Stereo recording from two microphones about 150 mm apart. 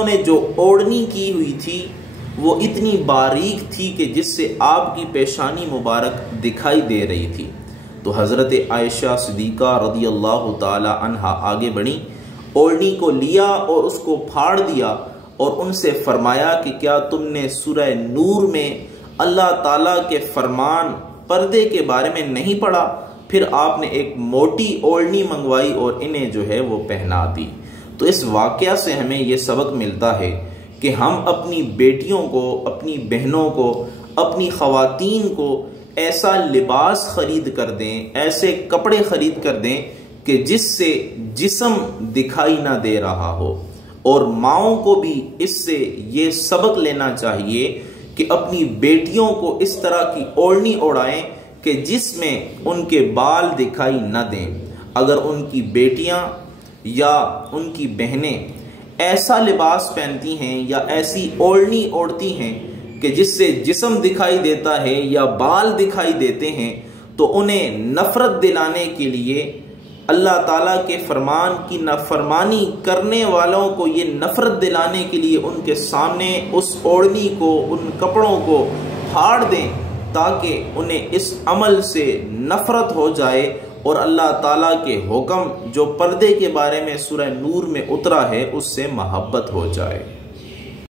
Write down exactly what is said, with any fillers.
ने जो ओढ़नी की हुई थी वो इतनी बारीक थी कि जिससे आपकी पेशानी मुबारक दिखाई दे रही थी। तो हज़रत आयशा सिद्दीक़ा रज़ियल्लाहु ताला अन्हा आगे बढ़ी, ओढ़नी को लिया और उसको फाड़ दिया और उनसे फरमाया कि क्या तुमने सूरह नूर में अल्लाह ताला के फरमान पर्दे के बारे में नहीं पढ़ा? फिर आपने एक मोटी ओढ़नी मंगवाई और इन्हें जो है वो पहना दी। तो इस वाक़या से हमें ये सबक मिलता है कि हम अपनी बेटियों को, अपनी बहनों को, अपनी ख़वातीन को ऐसा लिबास ख़रीद कर दें, ऐसे कपड़े ख़रीद कर दें कि जिससे जिस्म दिखाई ना दे रहा हो। और माओं को भी इससे ये सबक लेना चाहिए कि अपनी बेटियों को इस तरह की ओढ़नी ओढ़ाएं कि जिसमें उनके बाल दिखाई न दें। अगर उनकी बेटियां या उनकी बहनें ऐसा लिबास पहनती हैं या ऐसी ओढ़नी ओढ़ती हैं कि जिससे जिस्म दिखाई देता है या बाल दिखाई देते हैं, तो उन्हें नफरत दिलाने के लिए, अल्लाह ताला के फरमान की नाफरमानी करने वालों को ये नफरत दिलाने के लिए उनके सामने उस ओढ़नी को, उन कपड़ों को फाड़ दें ताकि उन्हें इस अमल से नफरत हो जाए और अल्लाह ताला के हुक्म जो पर्दे के बारे में सूरह नूर में उतरा है उससे मोहब्बत हो जाए।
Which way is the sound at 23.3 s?
20° left (ahead or behind).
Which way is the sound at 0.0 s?
20° left (ahead or behind).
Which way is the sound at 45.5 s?
20° left (ahead or behind).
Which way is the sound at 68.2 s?
15° left (ahead or behind).